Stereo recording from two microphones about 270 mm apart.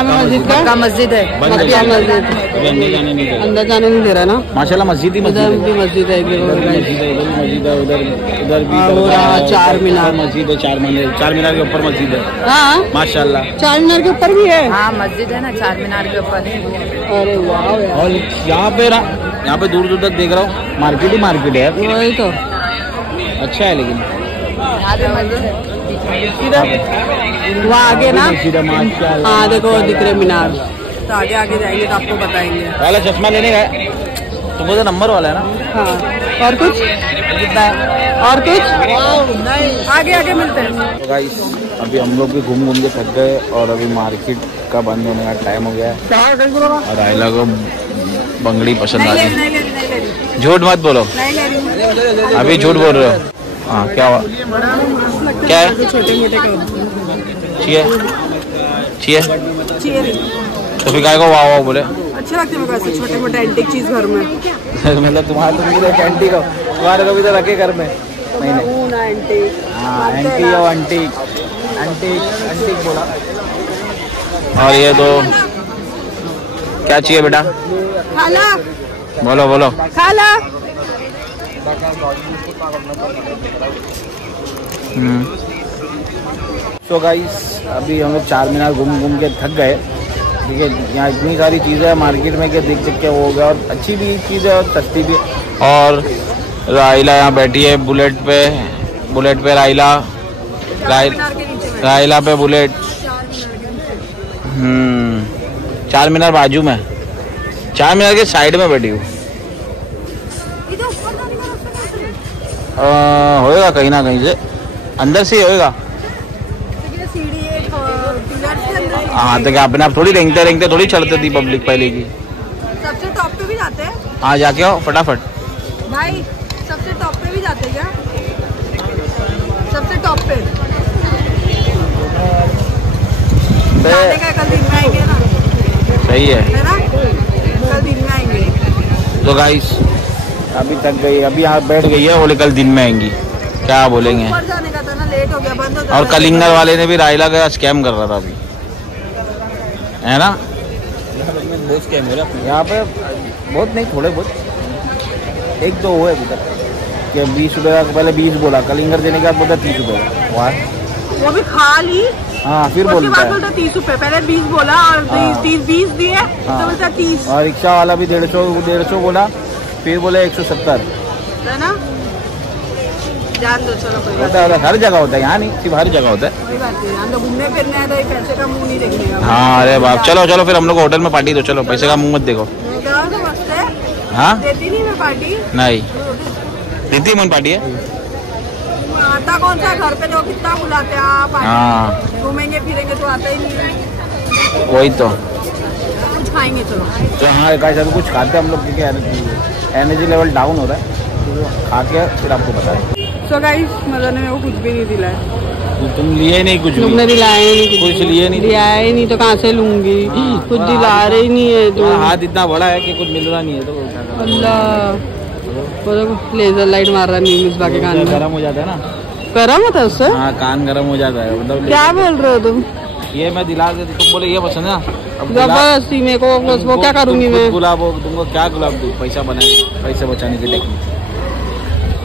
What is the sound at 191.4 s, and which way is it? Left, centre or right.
Speech, centre.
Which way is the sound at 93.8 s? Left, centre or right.
Centre.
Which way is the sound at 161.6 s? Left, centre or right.
Centre.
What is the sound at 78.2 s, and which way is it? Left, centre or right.
Speech, centre.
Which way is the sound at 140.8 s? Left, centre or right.
Centre.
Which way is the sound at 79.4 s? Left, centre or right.
Centre.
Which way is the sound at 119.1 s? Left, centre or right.
Centre.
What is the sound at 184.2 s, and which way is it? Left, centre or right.
A man's voice, centre.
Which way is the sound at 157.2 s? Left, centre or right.
Centre.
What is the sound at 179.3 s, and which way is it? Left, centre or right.
A man's voice, centre.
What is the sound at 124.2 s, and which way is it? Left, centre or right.
A man's voice, centre.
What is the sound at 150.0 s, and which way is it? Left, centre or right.
Speech, centre.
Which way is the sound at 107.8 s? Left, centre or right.
Centre.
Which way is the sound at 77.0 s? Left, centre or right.
Centre.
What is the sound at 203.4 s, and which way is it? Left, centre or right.
Speech, centre.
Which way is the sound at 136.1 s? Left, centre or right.
Centre.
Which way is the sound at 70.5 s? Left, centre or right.
Centre.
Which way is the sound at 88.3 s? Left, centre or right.
Centre.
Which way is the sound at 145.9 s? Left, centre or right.
Centre.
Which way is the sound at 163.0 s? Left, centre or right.
Centre.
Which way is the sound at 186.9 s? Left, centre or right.
Right.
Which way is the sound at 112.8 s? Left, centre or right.
Centre.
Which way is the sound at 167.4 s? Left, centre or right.
Centre.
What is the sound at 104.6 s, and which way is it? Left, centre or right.
Speech, centre.